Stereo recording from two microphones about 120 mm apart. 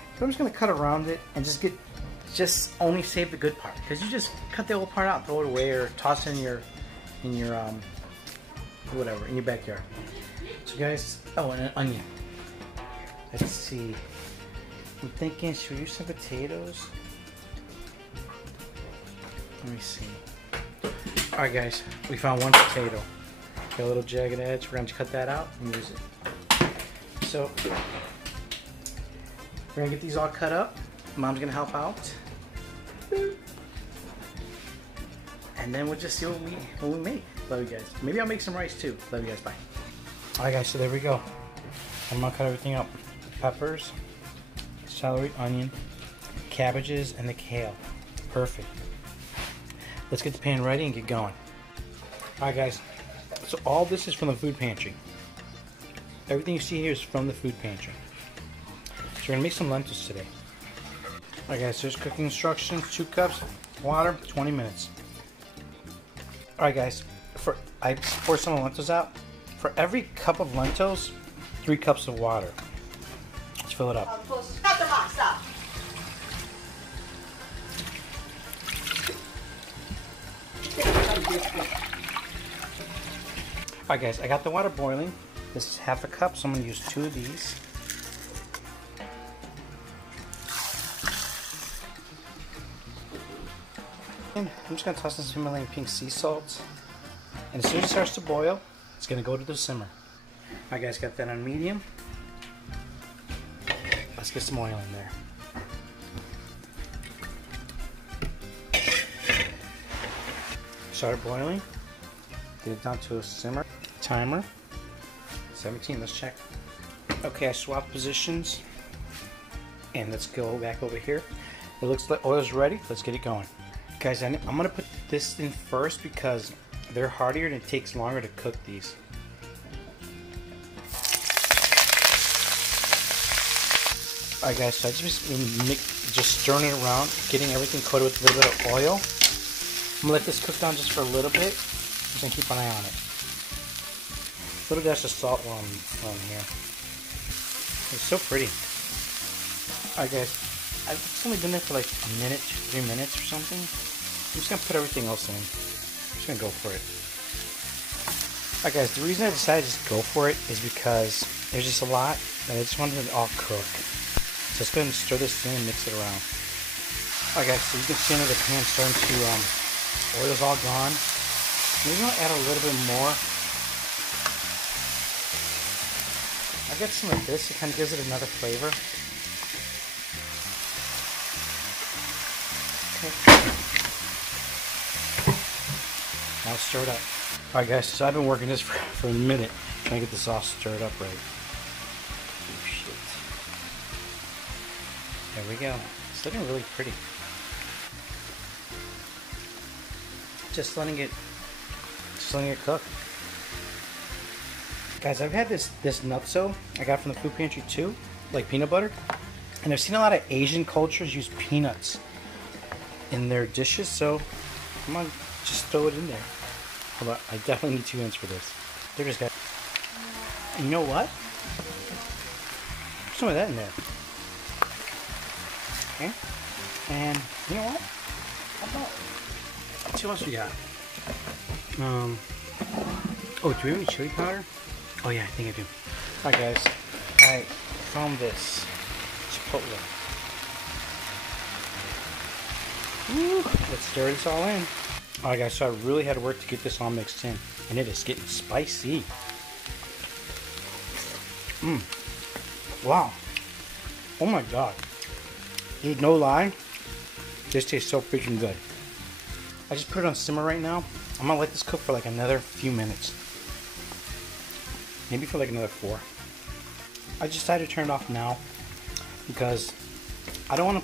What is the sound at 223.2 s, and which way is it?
Speech, centre (ahead or behind).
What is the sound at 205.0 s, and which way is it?
Speech, 15° right (ahead or behind).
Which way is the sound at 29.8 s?
20° left (ahead or behind).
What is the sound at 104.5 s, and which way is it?
Speech, 10° right (ahead or behind).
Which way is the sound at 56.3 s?
5° right (ahead or behind).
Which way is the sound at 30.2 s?
Centre (ahead or behind).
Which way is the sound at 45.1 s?
10° right (ahead or behind).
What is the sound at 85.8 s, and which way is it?
Speech, 5° left (ahead or behind).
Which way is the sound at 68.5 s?
5° left (ahead or behind).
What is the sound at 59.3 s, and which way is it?
Speech, 5° right (ahead or behind).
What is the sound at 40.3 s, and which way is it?
Speech, 25° right (ahead or behind).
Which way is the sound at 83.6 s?
5° left (ahead or behind).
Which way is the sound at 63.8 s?
Centre (ahead or behind).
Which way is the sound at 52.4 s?
10° right (ahead or behind).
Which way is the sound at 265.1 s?
Centre (ahead or behind).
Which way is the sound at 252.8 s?
5° right (ahead or behind).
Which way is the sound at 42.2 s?
10° right (ahead or behind).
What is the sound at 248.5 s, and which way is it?
Speech, 5° right (ahead or behind).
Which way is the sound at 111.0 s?
Centre (ahead or behind).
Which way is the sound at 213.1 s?
10° right (ahead or behind).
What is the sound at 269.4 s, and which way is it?
Speech, 5° right (ahead or behind).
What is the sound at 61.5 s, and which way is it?
Speech, centre (ahead or behind).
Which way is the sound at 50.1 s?
15° right (ahead or behind).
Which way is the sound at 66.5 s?
Centre (ahead or behind).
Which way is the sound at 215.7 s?
Centre (ahead or behind).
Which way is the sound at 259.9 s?
Centre (ahead or behind).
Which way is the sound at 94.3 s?
Centre (ahead or behind).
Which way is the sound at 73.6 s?
Centre (ahead or behind).